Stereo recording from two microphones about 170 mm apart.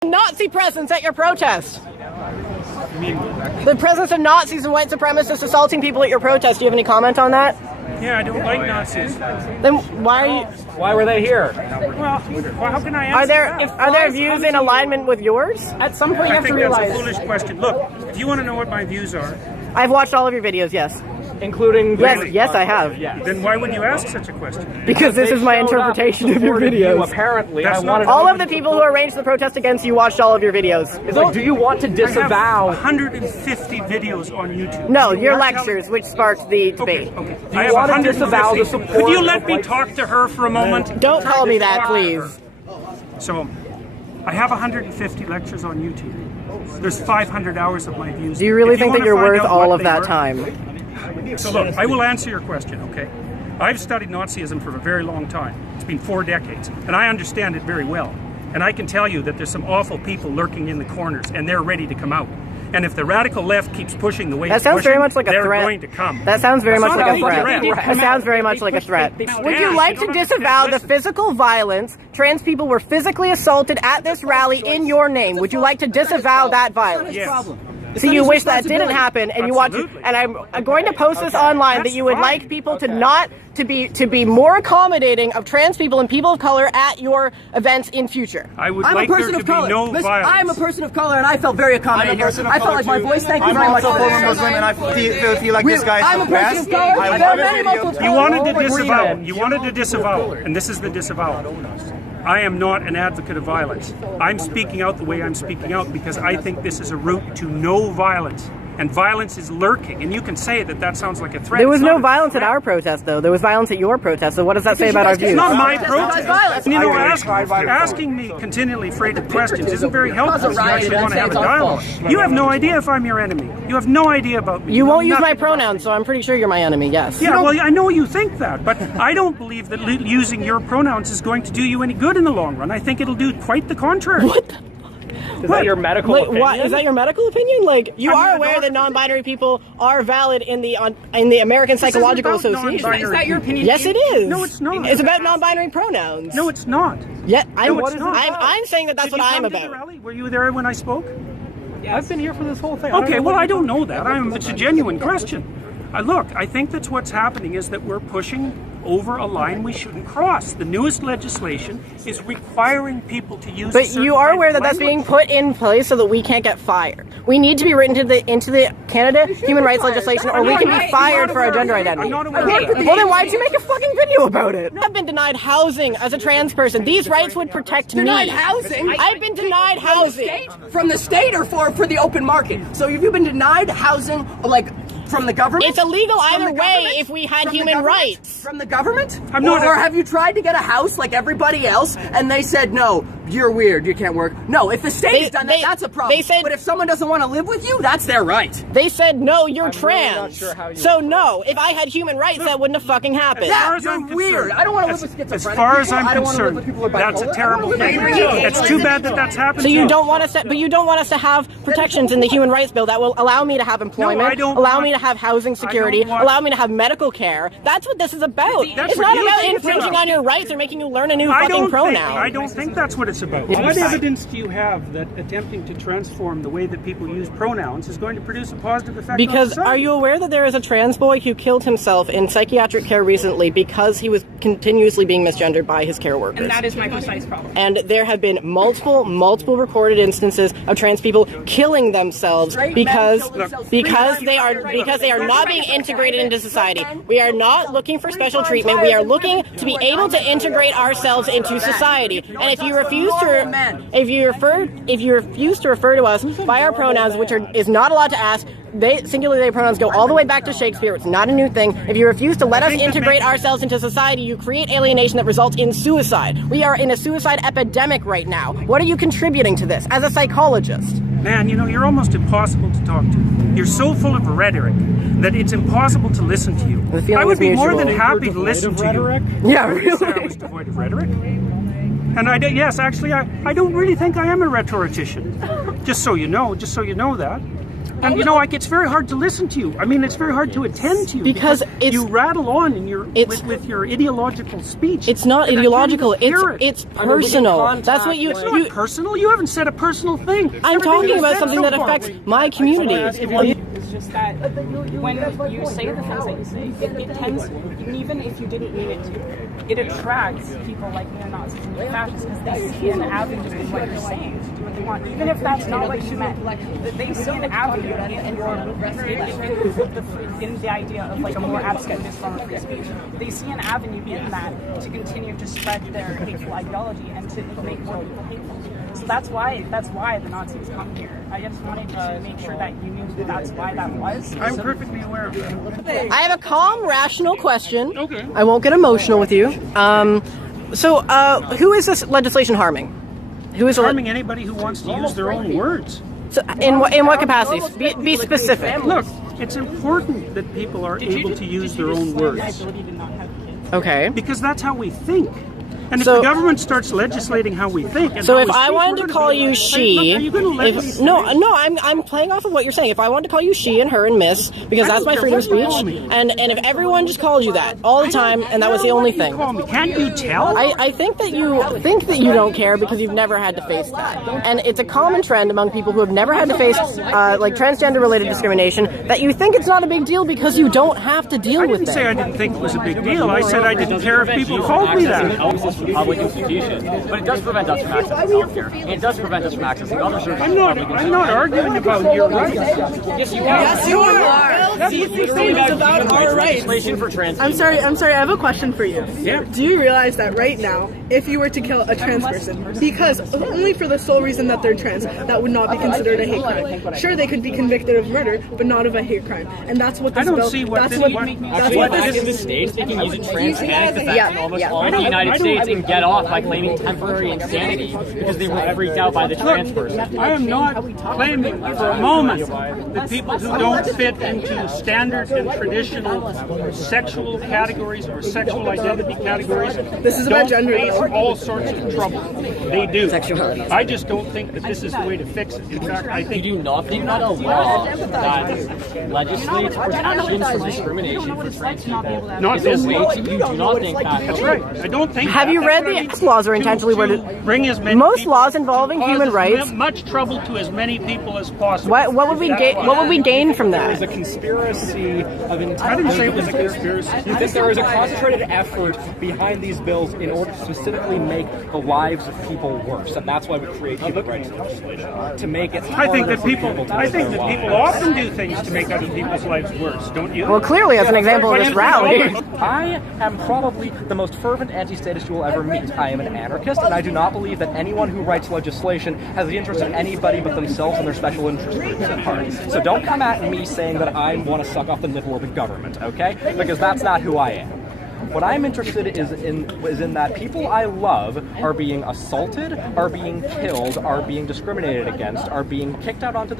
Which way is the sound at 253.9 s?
40° right (ahead or behind).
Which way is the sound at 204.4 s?
20° right (ahead or behind).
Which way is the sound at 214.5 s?
25° right (ahead or behind).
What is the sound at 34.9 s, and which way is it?
Speech, 10° right (ahead or behind).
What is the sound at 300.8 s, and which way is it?
Speech, 30° right (ahead or behind).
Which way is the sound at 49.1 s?
Centre (ahead or behind).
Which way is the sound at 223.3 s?
50° right (ahead or behind).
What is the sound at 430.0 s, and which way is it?
Speech, 65° right (ahead or behind).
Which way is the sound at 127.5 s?
Centre (ahead or behind).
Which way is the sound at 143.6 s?
50° right (ahead or behind).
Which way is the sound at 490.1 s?
5° left (ahead or behind).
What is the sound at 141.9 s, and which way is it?
A woman's voice, 55° right (ahead or behind).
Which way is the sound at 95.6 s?
25° right (ahead or behind).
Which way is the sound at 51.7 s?
Centre (ahead or behind).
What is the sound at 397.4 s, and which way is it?
A woman's voice, 20° right (ahead or behind).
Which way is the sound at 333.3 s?
15° right (ahead or behind).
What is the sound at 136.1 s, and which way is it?
Speech, 35° right (ahead or behind).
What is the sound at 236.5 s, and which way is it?
Speech, 55° left (ahead or behind).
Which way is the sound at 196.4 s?
20° right (ahead or behind).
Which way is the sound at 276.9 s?
25° right (ahead or behind).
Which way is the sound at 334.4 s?
Centre (ahead or behind).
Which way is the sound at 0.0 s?
40° right (ahead or behind).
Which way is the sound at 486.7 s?
5° right (ahead or behind).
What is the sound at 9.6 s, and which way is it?
Speech, 35° right (ahead or behind).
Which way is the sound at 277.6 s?
Centre (ahead or behind).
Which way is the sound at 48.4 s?
15° right (ahead or behind).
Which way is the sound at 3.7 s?
30° right (ahead or behind).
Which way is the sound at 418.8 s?
15° right (ahead or behind).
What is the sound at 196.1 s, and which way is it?
Speech, 45° right (ahead or behind).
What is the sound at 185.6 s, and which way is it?
Speech, 40° right (ahead or behind).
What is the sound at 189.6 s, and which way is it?
A woman's voice, 10° right (ahead or behind).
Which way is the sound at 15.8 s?
25° left (ahead or behind).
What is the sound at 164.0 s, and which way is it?
Speech, 20° right (ahead or behind).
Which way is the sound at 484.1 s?
35° right (ahead or behind).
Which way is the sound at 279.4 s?
15° right (ahead or behind).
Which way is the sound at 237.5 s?
40° right (ahead or behind).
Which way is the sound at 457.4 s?
55° right (ahead or behind).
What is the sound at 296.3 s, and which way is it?
Speech, 5° right (ahead or behind).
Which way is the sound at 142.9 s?
65° left (ahead or behind).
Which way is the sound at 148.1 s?
50° right (ahead or behind).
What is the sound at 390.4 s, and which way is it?
Speech, 40° left (ahead or behind).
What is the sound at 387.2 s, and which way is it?
A woman's voice, 10° right (ahead or behind).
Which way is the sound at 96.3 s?
5° right (ahead or behind).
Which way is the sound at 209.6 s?
35° right (ahead or behind).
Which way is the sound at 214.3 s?
Centre (ahead or behind).